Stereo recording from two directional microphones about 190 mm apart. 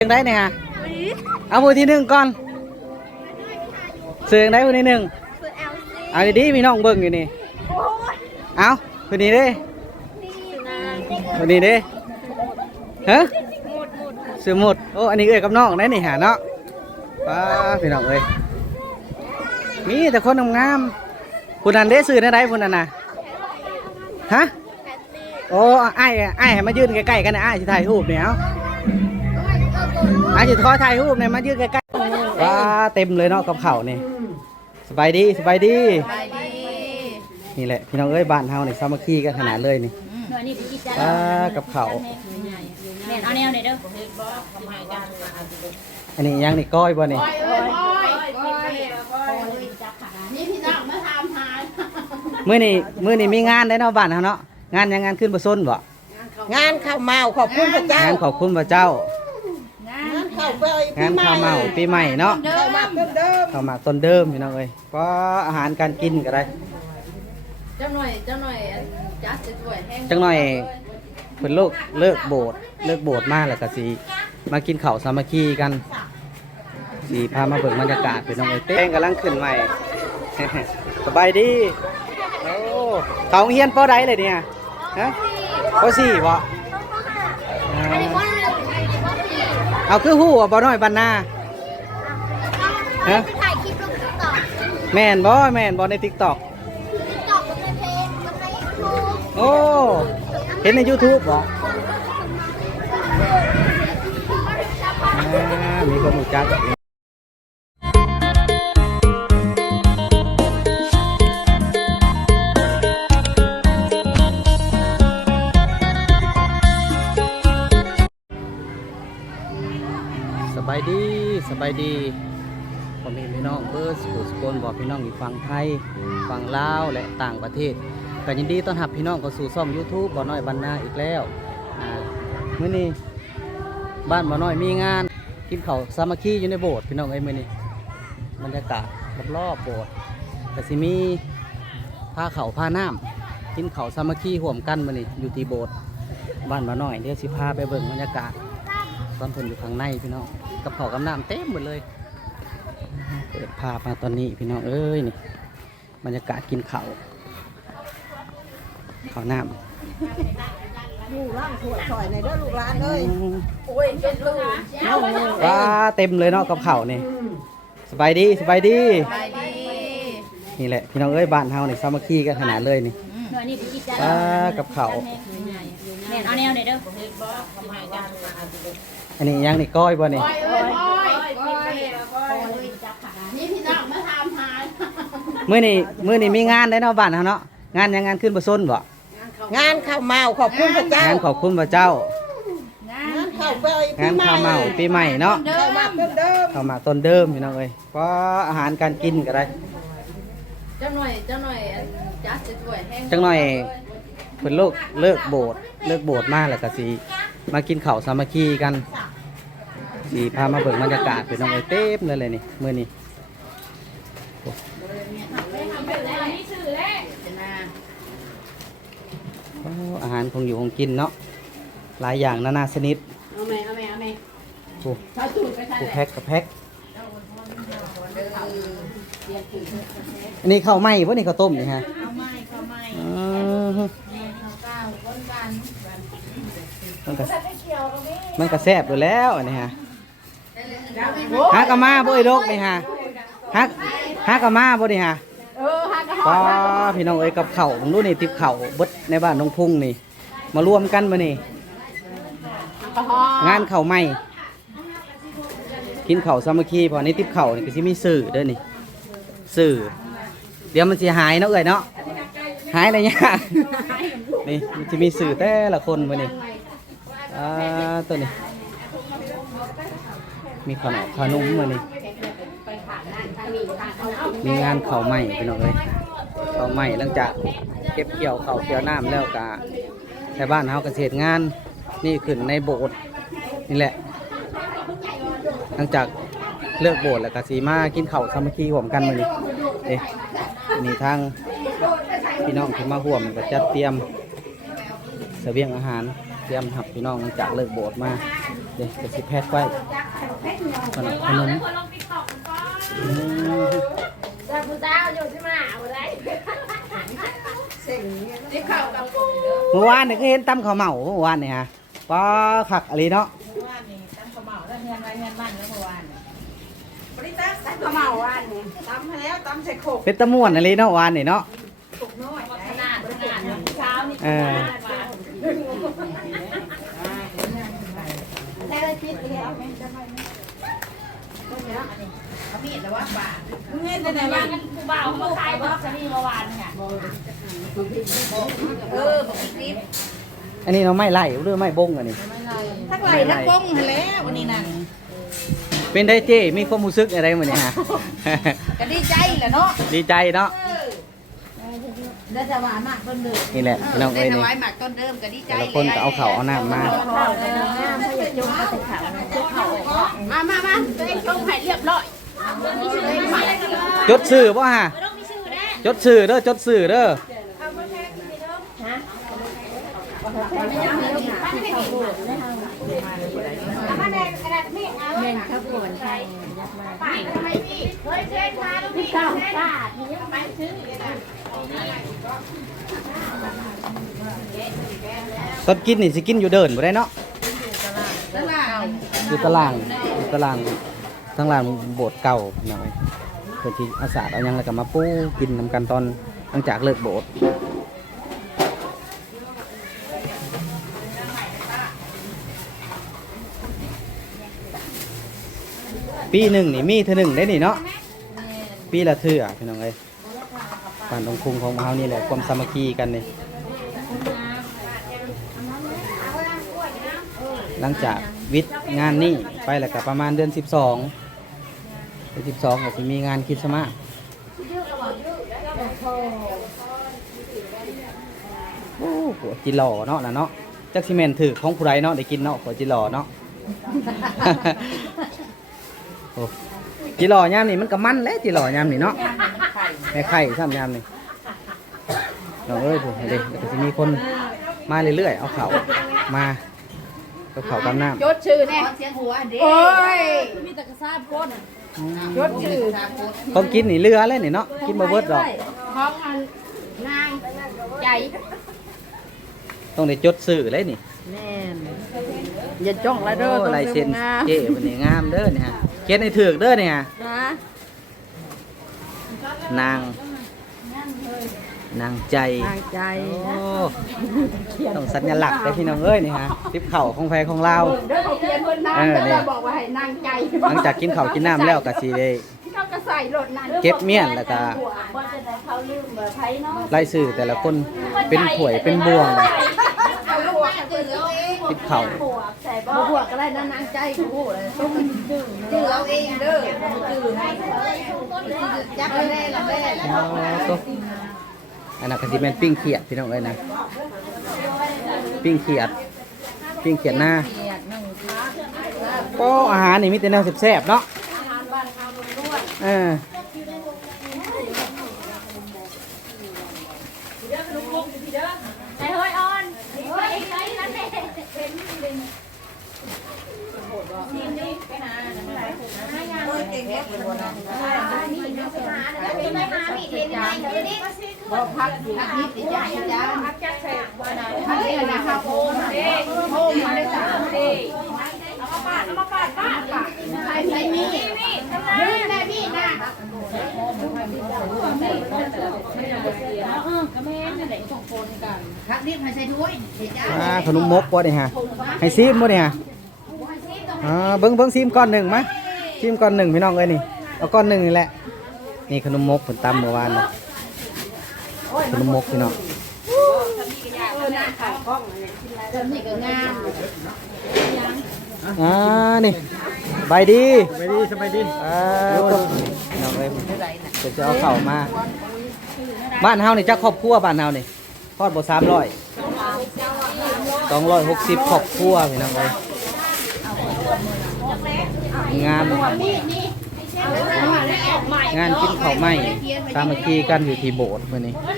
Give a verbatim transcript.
ยังได้เนี่ยฮะเอาผู้ที่หนึ่งก่อนเสือยังได้ผู้ที่หนึ่งเอาดีๆมีน้องเบิ่งอยู่นี่เอาผู้นี้ดิผู้นี้ดิฮะเสือหมดโอ้อันนี้เอ้ยกับน้องได้นี่หาเนาะป้าพี่น้องเอ้ยมีแต่คนงามผู้นั้นได้ซื้อได้ไรผู้นั้นน่ะฮะโอ้ไอ้ไอ้มายืนใกล้ๆกันนะไอ้จะถ่ายรูปเนี่ยไอ้จะขอถ่ายรูปเนี่ยมายืนใกล้ๆว้าเต็มเลยเนาะกับเข่านี่สบายดีสบายดีนี่แหละพี่น้องเอ้ยบ้านเฮาเนี่ยสามัคคีกันขนาดเลยนี่ว้ากับเข่าอันนี้ยังนี่ก้อยบ่นี่มื้อนี้มื้อนี้มีงานได้เนาะบ้านเฮาเนาะงานยังงานขึ้นบ่ซนบ่งานข้าวเมาขอบคุณพระเจ้างานขอบคุณพระเจ้างานข้าวงานข้าวเมาปีใหม่เนาะข้าวหมากต้นเดิมข้าวหมากต้นเดิมพี่น้องเอ้ยก็อาหารการกินก็ได้จังหน่อยจังหน่อยจัดจะสวยแห้งจังหน่อยเพิ่นเลิกเลิกโบสถ์เลิกโบสถ์มาแล้วก็สิมากินข้าวสามัคคีกันสิพามาเบิ่งบรรยากาศพี่น้องเอ้ยเต้งกำลังขึ้นใหม่สบายดีโอ้เขาเฮียนปอใดเลยเนี่ยฮะปอสี่บ่เอาคือหู้บ่น้อยบรรณาฮะถ่ายคลิปลงติ๊กต็อกแม่นบ่แม่นบ่ในติ๊กต็อกติ๊กต็อกในเพจในยูทูบโอ้เห็นในยูทูบบ่มีคนรู้จักสบายดีสบายดีผมเห็นพี่น้องเบิร์ดสกุลสกุลบอกพี่น้องอยู่ฝั่งไทยฝั่งลาวและต่างประเทศก็ยินดีต้อนรับพี่น้องเข้าสู่ช่อง ยูทูบ บ่น้อยบรรณาอีกแล้วมื้อนี้บ้านบ่น้อยมีงานกินข้าวสามัคคีอยู่ในโบสถ์พี่น้องเอ้ยมื้อนี้บรรยากาศรอบๆโบสถ์ก็สิมีผ้าข้าวผ้าน้ำกินข้าวสามัคคีร่วมกันมื้อนี้อยู่ที่โบสถ์บ้านบ่น้อยเดี๋ยวสิพาไปเบิ่งบรรยากาศตอนเพิ่นอยู่ข้างในพี่น้องกับข้าวกับน้ำเต็มหมดเลยเปิดภาพมาตอนนี้พี่น้องเอ้ยนี่บรรยากาศกินข้าว ข้าวน้ำลูกร้านสวยสวยในเด้อลูกร้านเลยโอ้ยเป็นลูกว้าเต็มเลยเนาะกับข้าวนี่สบายดีสบายดีนี่แหละพี่น้องเอ้ยบ้านเฮานี่สามัคคีกันขนาดเลยนี่ว้ากับข้าวเอาแนวไหนเด้ออันนี้ยังนี่ก้อยบ่นี่มื้อนี้มื้อนี้มีงานได้เนาะบ้านเฮาเนาะงานยังงานขึ้นบ่ซนบ่งานข้าวเมาขอบคุณพระเจ้างานขอบคุณพระเจ้างานข้าวเงานข้าวเมาปีใหม่เนาะข้าวหมากต้นเดิมข้าวหมากต้นเดิมพี่น้องเอ้ยเพราะอาหารการกินก็ได้จังหน่อยจังหน่อยจัดสวยแห้งจังหน่อยเพิ่นเลิกเลิกโบสถ์เลิกโบสถ์มาแล้วก็สิมากินข้าวสามัคคีกันสิพามาเบิ่งบรรยากาศพี่น้องเอ้ยเต็มเลยเลยนี่มื้อนี้อาหารคงอยู่คงกินเนาะหลายอย่างนานาชนิดเอาแม่เอาแม่เอาแม่ปูปูแพ็คกับแพ็คอันนี้ข้าวไหม้พวกนี้ข้าวต้มนี่ฮะข้าวไหม้ข้าวไหม้ข้าวเก้าก้นกันมันก็มันก็แซ่บอยู่แล้วนี่ฮะฮักกะมาบ่ไอ้โรคนี่ฮะฮักฮักกะมาบ่นี่ฮะป้าพี่น้องเอ้ยกับเข่าผมรู้นี่ติบเข่าบดในบ้านน้องพุ่งนี่มารวมกันมานี่งานเข่าใหม่กินเข่าสามัคคีพอนี่ติบเข่านี่ก็สิมีสื่อเด้อนี่สื่อเดี๋ยวมันจะหายเนาะเอ้ยเนาะหายอะไรเนี่ยนี่มันจะมีสื่อแต่ละคนมานี่อ่าตัวนี้มีขนมขนมมานี่มีงานเข่าใหม่พี่น้องเอ้ยเข่าใหม่หลังจากเก็บเกี่ยวเข่าเกี่ยวน้ำแล้วกะชาวบ้านเฮาเกษตรงานนี่ขึ้นในโบสถ์นี่แหละหลังจากเลิกโบสถ์แล้วก็สีมากินเข่าสามัคคีร่วมกันมานี่เอ๊ะนี่ทางพี่น้องที่มาร่วมก็จัดเตรียมเสบียงอาหารเตรียมหับพี่น้องหลังจากเลิกโบสถ์มาเดี๋ยวจะสิแพ็คไว้ขนมขนมเราผู้สาวอยู่ที่มาอะไรที่ข้าวกับปูเมื่อวานเนี่ยก็เห็นตำข้าวเหมาเมื่อวานเนี่ยฮะป้าขักอะไรเนาะ ตั้งขมเหลาแล้วเงินไว้เงินมั่นแล้วเมื่อวานบริษัทตั้งขมเหลาวานเนี่ยตำมาแล้วตำใส่โขกเป็นตะม่วนอะไรเนาะวานนี่เนาะโขกน้อยขนาดขนาดเช้านี่เออแล้วคิดแล้วแม่จะไปไหมก็เนี้ยเขามีดแล้วว่าบ่าเงี้ยในบ้านกันผู้บ่าวเขาขายบล็อกซารีเมื่อวานเนี่ยเออบอกคลิปอันนี้เราไม่ไล่หรือไม่บงอันนี้ทักไล่ทักบงแล้ววันนี้นั่นเป็นได้เจ้มีความรู้สึกอะไรมันเนี่ยฮะก็ดีใจแหละเนาะดีใจเนาะได้ถวายหมากต้นเดิมนี่แหละน้องเอ้ยนี่ได้ถวายหมากต้นเดิมก็ดีใจเลยคนก็เอาเข่าเอาหน้ามามามามาตัวเองต้องให้เรียบร้อยจดสื่อป่ะฮะจดสื่อเด้อจดสื่อเด้อเล่นข้าวป่นไทยยัดมาไปทำไมพี่เฮ้ยเช็ดมาลูกพี่เก้าบาทนี่ยังไปซื้อตอนกินนี่สิกินอยู่เดินบ่ได้เนาะอยู่ตารางอยู่ตารางทางล่างโบสถ์เก่าหน่อยเพื่อที่อาสาเอายังแล้วก็มาปูกินนำกันตอนหลังจากเลิกโบสถ์ปีหนึ่งนี่มีเท่าหนึ่งได้นี่เนาะปีละเทื่อพี่น้องเอ้ยการลงทุนของเรานี่แหละความสามัคคีกันนี่หลังจากวิทย์งานนี่ไปแล้วก็ประมาณเดือนสิบสองเดือนสิบสองก็จะมีงานคริสต์มาสโอ้โหจิหล่อเนาะนะเนาะจักซีเมนถือของผู้ใดเนาะได้กินเนาะหัวจิหล่อเนาะโอ้จิหล่อยามนี่มันก็มันแล้วจิหล่อยามนี่เนาะแม่ไข่ซ้ำยามนี่เราเอ้ยผมเด็กแต่จะมีคนมาเรื่อยๆเอาเข่ามาเอาเข่าตามน้ำยศชื่อแน่เสียงหัวเด็กโอ้ยมีแต่กระซ่าโคตรยศชื่อต้องกินนี่เรือเลยนี่เนาะกินมาเบิดดอกท้องอันนางใจต้องได้จดสื่อเลยนี่แน่อย่าจ้องละเด้อลายเส้นเจ๊วันนี้งามเด้อเนี่ยเขียนในถือกเด้อเนี่ยนางนางใจนางใจโอ้ต้องสัญลักษณ์ได้พี่น้องเอ้ยนี่ฮะทิพเข่าของแพของเราเด้อเขียนเพิ่นนางเด้อบอกว่าให้นางใจหลังจากกินข้าวกินน้ำแล้วก็สิได้เก็บเมี่ยนแล้วก็ไล่สื่อแต่ละคนเป็นถ้วยเป็นบ่วงทิพเข่าบวกก็ได้นะนางใจกูเลยต้องจืดจืดเอาเองเด้อจืดให้จับไปได้ละแม่อันนั้นก็จะเป็นปิ้งเขียดพี่น้องเลยนะปิ้งเขียดปิ้งเขียดหน้าก็อาหารนี่มีแต่แนวแซ่บๆเนาะเออไอ้เฮ้ยออนไอ้ไอ้นั่นเองทีมนี้ไปหาอะไรให้งานเก่งเก่งเลยนะนี่น้องไปหาแล้วไปไม่หาพี่เดียนยังเดียนบอกพักพักนิดเดียวจ้าพักจักเสร็จพักเนี่ยนะพักโฮมโฮมมาได้สามทีเอามาปาดเอามาปาดปาดปาดใครใครมีมียืนได้พี่นะพักนิดให้ใส่ถ้วยขนมมกวะเนี่ยฮะให้ซีมวะเนี่ยฮะอ่าเบิ้งเบิ้งซิมก้อนหนึ่งมั้ยซิมก้อนหนึ่งพี่น้องเอ้ยนี่เอาก้อนหนึ่งนี่แหละนี่ขนมมกผลตำเมื่อวานขนมมกพี่น้องอ่านี่ใบดีใบดีสบายดีอ่าน้องเอ้ยจะเอาเข่ามาบ้านเฮานี่จักครอบครัวบ้านเฮานี่ทอดบ่สามร้อยสองร้อยหกสิบครอบครัวพี่น้องเอ้ยงานงานกินข้าวไหม้สามัคคีกันอยู่ที่โบสถ์วันนี้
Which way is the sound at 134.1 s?
10° left (ahead or behind).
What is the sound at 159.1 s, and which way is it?
Speech, centre (ahead or behind).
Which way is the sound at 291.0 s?
Centre (ahead or behind).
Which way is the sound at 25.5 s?
5° left (ahead or behind).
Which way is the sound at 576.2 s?
5° left (ahead or behind).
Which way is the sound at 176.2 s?
65° left (ahead or behind).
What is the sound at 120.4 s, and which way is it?
Speech, 5° left (ahead or behind).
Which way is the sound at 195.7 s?
45° right (ahead or behind).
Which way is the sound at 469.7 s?
Centre (ahead or behind).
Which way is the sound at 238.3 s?
5° left (ahead or behind).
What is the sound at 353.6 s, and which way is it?
Speech, 10° right (ahead or behind).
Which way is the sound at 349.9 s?
5° left (ahead or behind).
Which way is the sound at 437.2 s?
5° left (ahead or behind).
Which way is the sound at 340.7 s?
10° right (ahead or behind).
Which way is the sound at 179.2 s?
10° left (ahead or behind).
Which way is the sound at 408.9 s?
Centre (ahead or behind).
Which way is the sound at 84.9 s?
5° right (ahead or behind).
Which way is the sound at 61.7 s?
Centre (ahead or behind).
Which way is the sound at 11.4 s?
Centre (ahead or behind).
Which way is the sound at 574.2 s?
5° left (ahead or behind).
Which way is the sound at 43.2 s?
65° left (ahead or behind).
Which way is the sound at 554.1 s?
15° left (ahead or behind).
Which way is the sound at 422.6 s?
5° left (ahead or behind).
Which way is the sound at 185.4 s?
5° left (ahead or behind).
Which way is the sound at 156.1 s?
5° right (ahead or behind).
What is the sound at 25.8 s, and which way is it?
Speech, 5° right (ahead or behind).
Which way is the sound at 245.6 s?
Centre (ahead or behind).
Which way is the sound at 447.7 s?
5° left (ahead or behind).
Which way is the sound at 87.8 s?
Centre (ahead or behind).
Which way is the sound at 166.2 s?
10° left (ahead or behind).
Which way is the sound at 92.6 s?
5° right (ahead or behind).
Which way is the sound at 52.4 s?
10° left (ahead or behind).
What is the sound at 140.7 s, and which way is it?
Speech, centre (ahead or behind).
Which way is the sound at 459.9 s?
Centre (ahead or behind).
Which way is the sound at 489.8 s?
20° right (ahead or behind).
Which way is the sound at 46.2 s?
10° left (ahead or behind).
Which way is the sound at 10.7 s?
5° left (ahead or behind).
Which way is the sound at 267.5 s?
5° left (ahead or behind).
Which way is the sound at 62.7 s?
45° right (ahead or behind).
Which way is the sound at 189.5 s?
Centre (ahead or behind).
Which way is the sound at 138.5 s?
10° left (ahead or behind).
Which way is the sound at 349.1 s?
35° left (ahead or behind).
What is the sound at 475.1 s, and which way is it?
Speech, 5° left (ahead or behind).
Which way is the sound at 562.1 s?
20° left (ahead or behind).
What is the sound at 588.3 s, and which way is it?
Speech, 5° left (ahead or behind).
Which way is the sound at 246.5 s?
5° left (ahead or behind).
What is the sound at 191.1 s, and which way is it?
Speech, 5° left (ahead or behind).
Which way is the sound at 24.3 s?
5° left (ahead or behind).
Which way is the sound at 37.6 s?
10° left (ahead or behind).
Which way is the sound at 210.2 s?
5° left (ahead or behind).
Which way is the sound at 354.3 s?
50° left (ahead or behind).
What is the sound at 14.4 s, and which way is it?
Speech, 5° left (ahead or behind).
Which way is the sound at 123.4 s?
5° left (ahead or behind).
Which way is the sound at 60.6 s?
30° right (ahead or behind).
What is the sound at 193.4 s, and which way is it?
A woman's voice, 30° right (ahead or behind).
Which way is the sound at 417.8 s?
Centre (ahead or behind).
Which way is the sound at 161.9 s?
10° right (ahead or behind).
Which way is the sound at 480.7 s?
Centre (ahead or behind).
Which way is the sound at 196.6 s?
15° left (ahead or behind).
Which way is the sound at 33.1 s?
5° left (ahead or behind).